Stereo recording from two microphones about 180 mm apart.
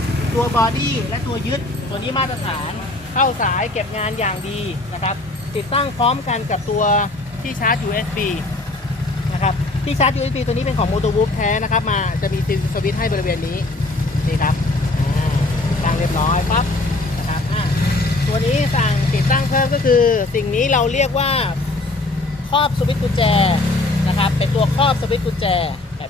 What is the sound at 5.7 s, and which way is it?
Speech, 35° left (ahead or behind).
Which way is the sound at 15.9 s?
40° left (ahead or behind).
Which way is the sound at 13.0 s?
50° left (ahead or behind).